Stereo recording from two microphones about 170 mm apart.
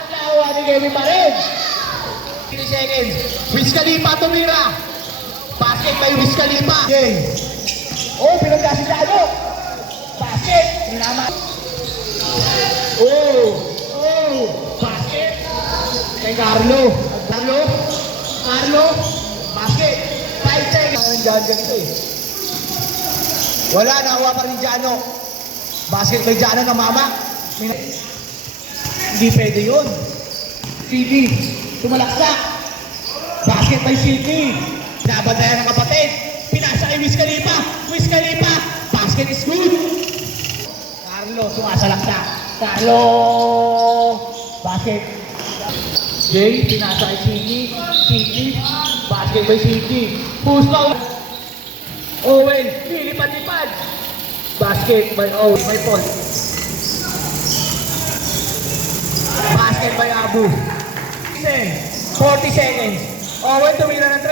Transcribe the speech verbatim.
Nakuha ni Kevin pa rin. fifty seconds. Wiz Khalifa tumira. Basket by Wiz Khalifa. Okay. Oh, pinagkasin sa ano? Basket. Tinama. Oh. Oh. Basket. Kay Carlo. Carlo. Carlo. Basket. five seconds. Diyan ganito eh. Wala, nakuha pa rin Jano. Basket kay Jano na mama. Hindi pwede yun. C D. Tumalaksak. Basket by C D. Nabantayan ng kapatid. Pinasa kay Wiz Khalifa. Wiz Khalifa. Basket is good. Carlo, sumasalaksak. Carlo. Basket. Jay, pinasa kay C D. C D. Basket by C D. Push out. Owen, lilipad-lipad. Basket by Owen. May point. Basket by Abu. forty seconds. Owen tumira ng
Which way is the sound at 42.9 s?
20° right (ahead or behind).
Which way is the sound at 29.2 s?
50° right (ahead or behind).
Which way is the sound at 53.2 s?
25° right (ahead or behind).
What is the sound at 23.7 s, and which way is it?
A man's voice, 40° right (ahead or behind).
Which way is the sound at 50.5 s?
40° right (ahead or behind).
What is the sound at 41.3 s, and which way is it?
Music, 45° right (ahead or behind).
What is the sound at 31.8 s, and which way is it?
Music, 45° right (ahead or behind).